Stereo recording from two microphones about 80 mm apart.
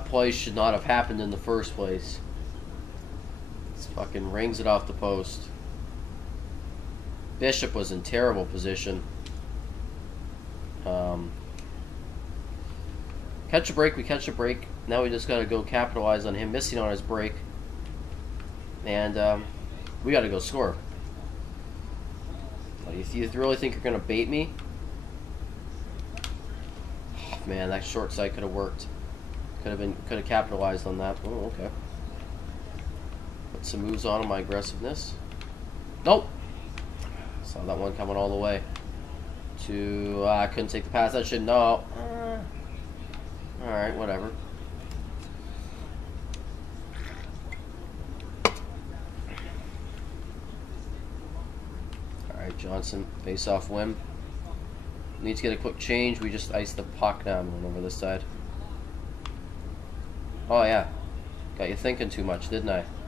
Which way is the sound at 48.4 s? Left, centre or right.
Left.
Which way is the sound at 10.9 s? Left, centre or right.
Centre.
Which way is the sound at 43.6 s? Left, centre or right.
Centre.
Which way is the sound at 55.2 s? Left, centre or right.
Centre.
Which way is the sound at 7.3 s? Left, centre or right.
Centre.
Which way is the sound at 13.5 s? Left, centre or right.
Centre.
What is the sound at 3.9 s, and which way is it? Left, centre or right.
Speech, centre.